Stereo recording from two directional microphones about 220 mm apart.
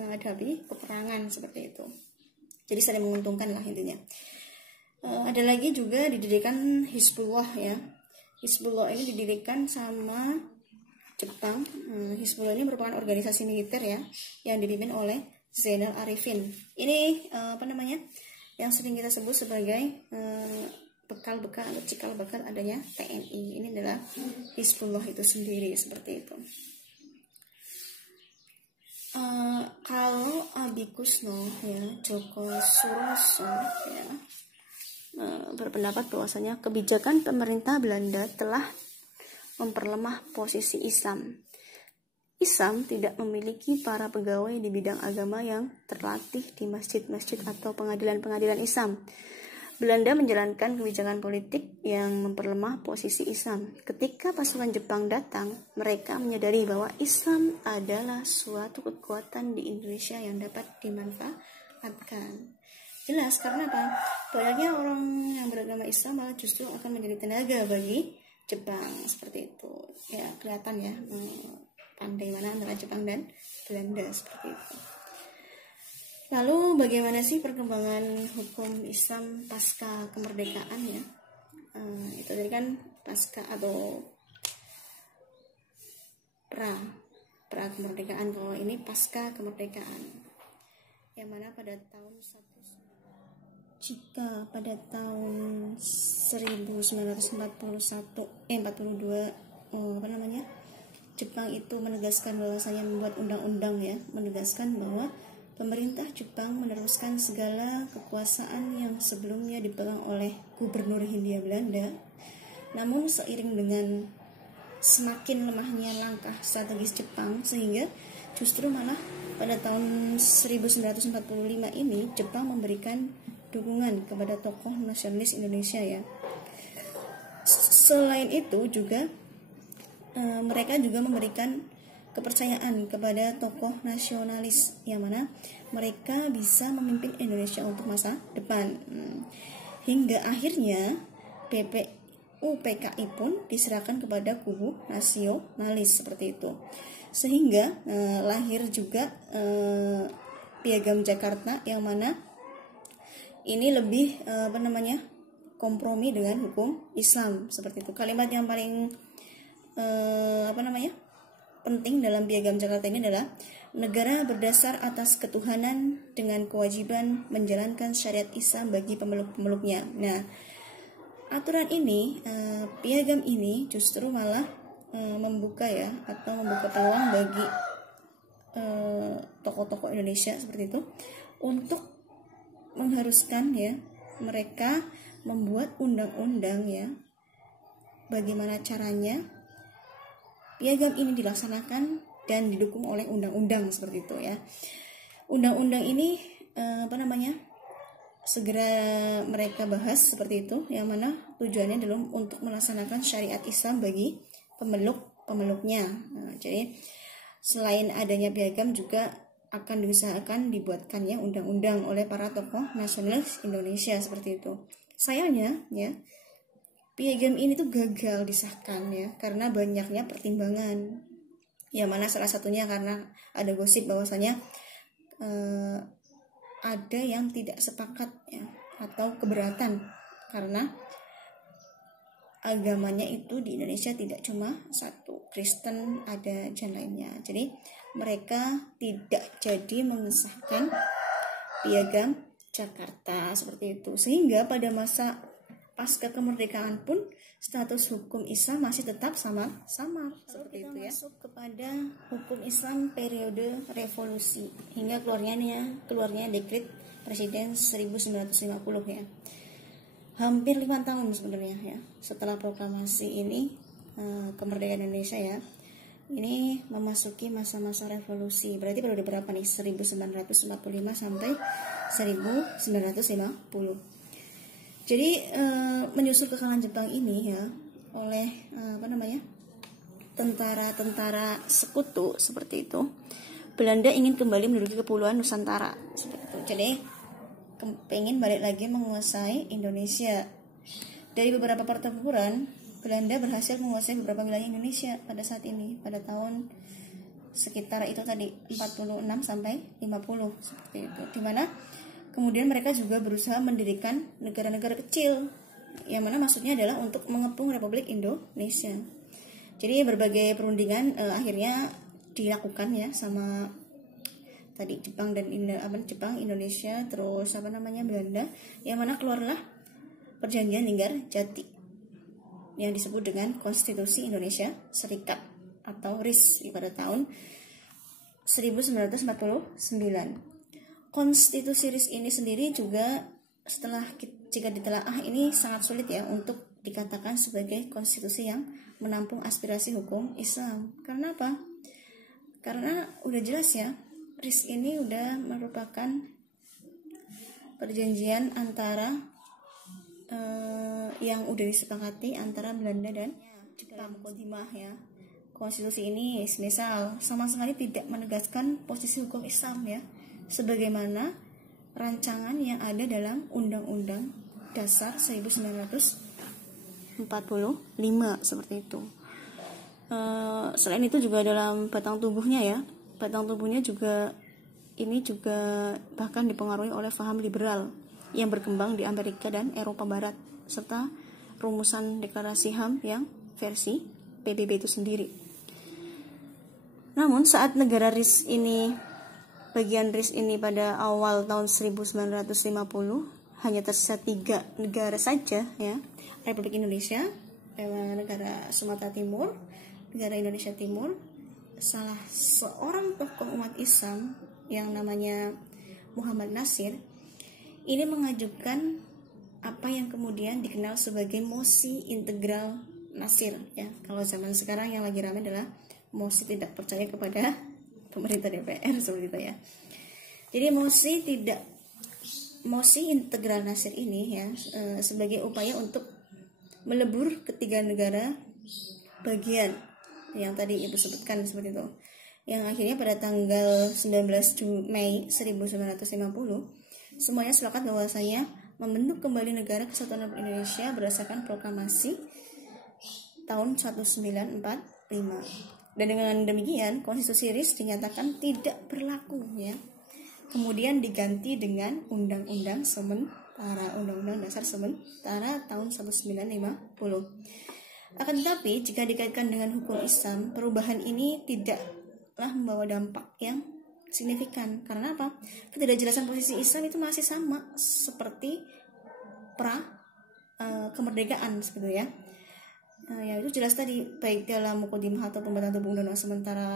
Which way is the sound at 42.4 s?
15° right (ahead or behind).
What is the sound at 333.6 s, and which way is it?
A woman's voice, 35° right (ahead or behind).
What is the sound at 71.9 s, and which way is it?
A woman's voice, 40° right (ahead or behind).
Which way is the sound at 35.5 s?
25° right (ahead or behind).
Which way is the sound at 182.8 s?
40° right (ahead or behind).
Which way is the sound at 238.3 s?
40° right (ahead or behind).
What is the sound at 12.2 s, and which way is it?
A woman's voice, 40° right (ahead or behind).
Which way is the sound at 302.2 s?
35° right (ahead or behind).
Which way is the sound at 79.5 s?
40° right (ahead or behind).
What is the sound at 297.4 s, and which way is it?
A woman's voice, 35° right (ahead or behind).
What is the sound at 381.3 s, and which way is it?
A woman's voice, 20° right (ahead or behind).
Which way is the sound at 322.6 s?
35° right (ahead or behind).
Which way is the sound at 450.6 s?
40° right (ahead or behind).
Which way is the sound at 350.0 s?
35° right (ahead or behind).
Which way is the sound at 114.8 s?
40° right (ahead or behind).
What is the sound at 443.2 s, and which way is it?
A woman's voice, 40° right (ahead or behind).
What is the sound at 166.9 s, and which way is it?
A woman's voice, 40° right (ahead or behind).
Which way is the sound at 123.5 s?
40° right (ahead or behind).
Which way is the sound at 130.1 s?
40° right (ahead or behind).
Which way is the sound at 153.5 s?
40° right (ahead or behind).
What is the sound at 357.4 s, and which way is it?
A woman's voice, 35° right (ahead or behind).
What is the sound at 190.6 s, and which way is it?
A woman's voice, 40° right (ahead or behind).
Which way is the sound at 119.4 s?
40° right (ahead or behind).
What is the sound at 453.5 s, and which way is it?
A woman's voice, 40° right (ahead or behind).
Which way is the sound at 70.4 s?
40° right (ahead or behind).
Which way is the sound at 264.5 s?
40° right (ahead or behind).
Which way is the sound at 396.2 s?
35° right (ahead or behind).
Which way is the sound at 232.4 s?
40° right (ahead or behind).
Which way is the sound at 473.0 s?
40° right (ahead or behind).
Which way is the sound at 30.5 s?
35° right (ahead or behind).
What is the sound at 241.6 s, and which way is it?
A woman's voice, 40° right (ahead or behind).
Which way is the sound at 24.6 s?
35° right (ahead or behind).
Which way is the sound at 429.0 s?
40° right (ahead or behind).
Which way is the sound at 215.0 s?
40° right (ahead or behind).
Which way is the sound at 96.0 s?
40° right (ahead or behind).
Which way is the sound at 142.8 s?
40° right (ahead or behind).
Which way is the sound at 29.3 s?
40° right (ahead or behind).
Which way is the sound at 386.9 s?
15° right (ahead or behind).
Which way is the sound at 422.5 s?
40° right (ahead or behind).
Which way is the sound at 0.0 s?
40° right (ahead or behind).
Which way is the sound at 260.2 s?
40° right (ahead or behind).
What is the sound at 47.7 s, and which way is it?
A woman's voice, 15° right (ahead or behind).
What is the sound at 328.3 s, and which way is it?
Speech, 35° right (ahead or behind).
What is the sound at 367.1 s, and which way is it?
Speech, 20° right (ahead or behind).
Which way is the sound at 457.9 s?
40° right (ahead or behind).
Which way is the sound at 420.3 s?
40° right (ahead or behind).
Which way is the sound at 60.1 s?
40° right (ahead or behind).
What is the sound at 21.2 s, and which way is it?
A woman's voice, 45° right (ahead or behind).